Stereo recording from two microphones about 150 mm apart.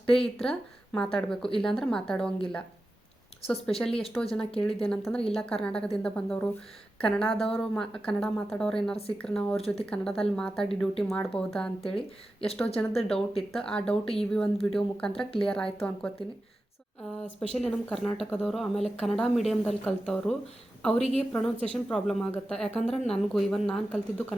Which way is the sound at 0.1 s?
5° left (ahead or behind).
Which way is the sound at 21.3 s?
5° left (ahead or behind).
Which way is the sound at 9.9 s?
5° left (ahead or behind).